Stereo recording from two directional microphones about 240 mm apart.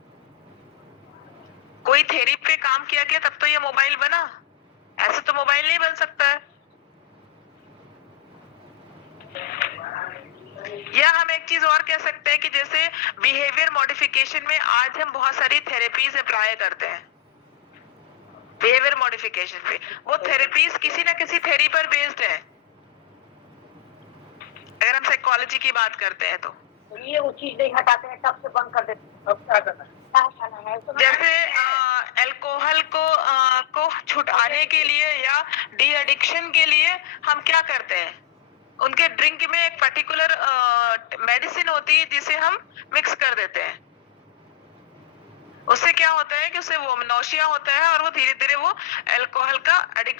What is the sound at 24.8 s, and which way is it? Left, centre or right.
A man's voice, left.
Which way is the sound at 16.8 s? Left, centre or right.
Left.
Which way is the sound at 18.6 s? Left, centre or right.
Left.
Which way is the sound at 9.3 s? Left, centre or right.
Left.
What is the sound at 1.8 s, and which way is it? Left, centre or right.
A man's voice, left.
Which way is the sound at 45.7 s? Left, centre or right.
Left.